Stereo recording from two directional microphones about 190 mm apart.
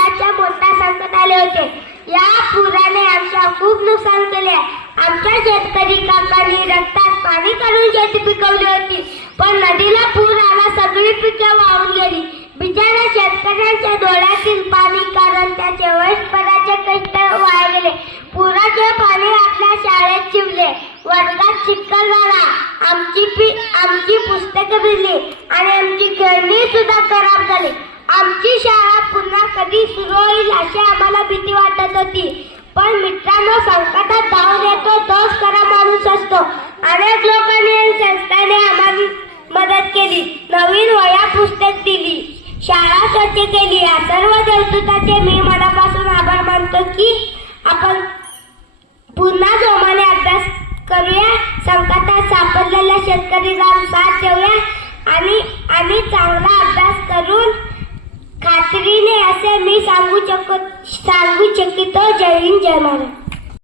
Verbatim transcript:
मोठा संकट आले होते. या पुराने आमच्या खूप नुकसान केले. आमच्या शेतकरी काकांनी रक्तात पाणी काढून शेती पिकवली होती, पण नदीला पूर आला, सगळी पिके वाहून गेली. बिचाऱ्या शेतकऱ्यांच्या डोळ्यातील पाणी, कारण त्याचे वर्षभराचे कष्ट वाया गेले. पुराचे पाणी आपल्या शाळेत शिवले, वर्गात चिखल झाला, आमची पी आमची पुस्तके भिजली आणि आमची खेळणी सुद्धा खराब झाली. आमची शाळा पुन्हा कधी सुरू होईल अशी आम्हाला भीती वाटत होती. पण मित्रांनो, संकटात धावून येतो तोच खरा माणूस असतो. अनेक लोकांनी आणि संस्थांनी आम्हाला मदत केली, नवीन वह्या पुस्तक दिली, शाळा स्वच्छ केली. या सर्व देवदूतांचे मी मनापासून आभार मानतो की आपण पुन्हा जोमाने अभ्यास करूया, संकटात सापडलेल्या शेतकरीला साथ देऊया आणि आम्ही चांगला अभ्यास करून खात्रीने असे मी सांगू शकतो सांगू शकतो. जय हिंद, जय महाराष्ट्र.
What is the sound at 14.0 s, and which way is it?
A woman's voice, 50° right (ahead or behind).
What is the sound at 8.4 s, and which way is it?
A woman's voice, 50° right (ahead or behind).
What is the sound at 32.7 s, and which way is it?
A woman's voice, 40° right (ahead or behind).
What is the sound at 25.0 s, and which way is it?
A woman's voice, 55° right (ahead or behind).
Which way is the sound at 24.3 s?
25° right (ahead or behind).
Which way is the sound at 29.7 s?
40° right (ahead or behind).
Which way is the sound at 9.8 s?
50° right (ahead or behind).